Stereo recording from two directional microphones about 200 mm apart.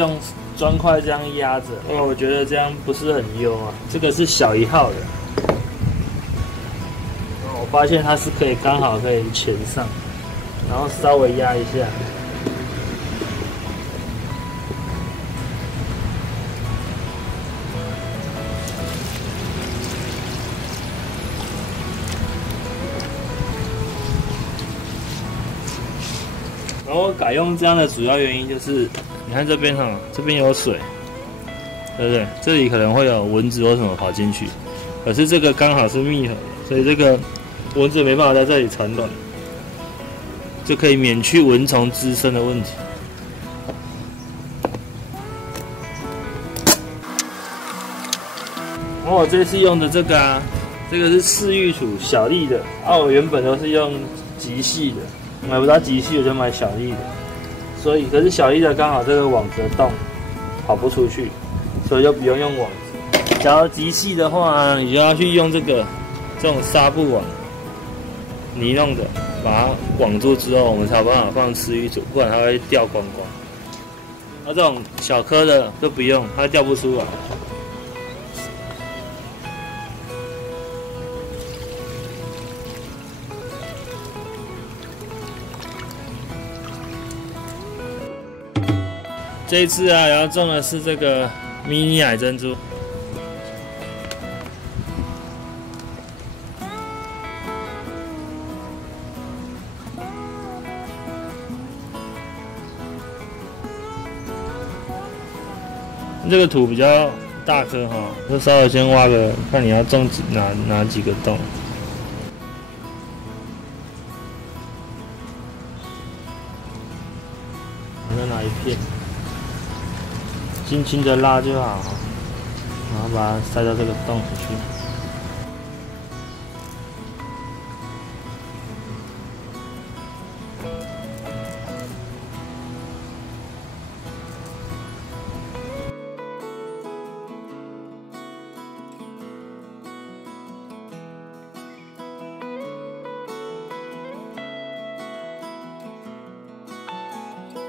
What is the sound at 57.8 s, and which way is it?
Speech, centre (ahead or behind).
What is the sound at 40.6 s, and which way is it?
Speech, 45° left (ahead or behind).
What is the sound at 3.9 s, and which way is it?
Speech, 35° left (ahead or behind).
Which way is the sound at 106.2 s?
40° left (ahead or behind).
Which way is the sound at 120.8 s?
30° left (ahead or behind).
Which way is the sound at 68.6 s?
40° left (ahead or behind).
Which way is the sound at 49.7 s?
45° left (ahead or behind).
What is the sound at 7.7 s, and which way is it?
Speech, 25° left (ahead or behind).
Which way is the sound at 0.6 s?
20° left (ahead or behind).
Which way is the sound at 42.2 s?
45° left (ahead or behind).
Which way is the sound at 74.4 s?
35° left (ahead or behind).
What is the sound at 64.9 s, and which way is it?
Speech, 35° left (ahead or behind).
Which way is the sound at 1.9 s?
50° left (ahead or behind).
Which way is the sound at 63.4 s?
10° left (ahead or behind).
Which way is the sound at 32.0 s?
50° left (ahead or behind).